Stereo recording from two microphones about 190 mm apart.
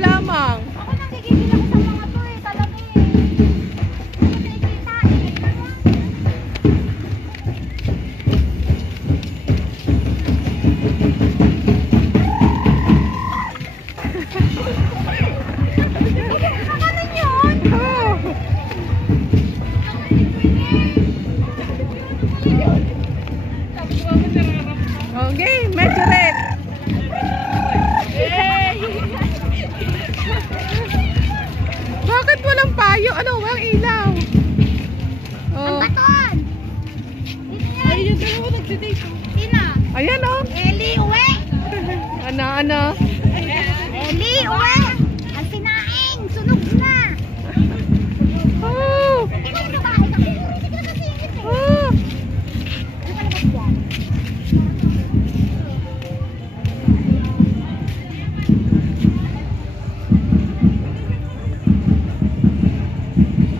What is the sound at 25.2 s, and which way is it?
Oink, 15° right (ahead or behind).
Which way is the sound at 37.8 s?
45° left (ahead or behind).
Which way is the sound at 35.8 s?
45° left (ahead or behind).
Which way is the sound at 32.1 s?
20° right (ahead or behind).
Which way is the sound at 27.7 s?
5° left (ahead or behind).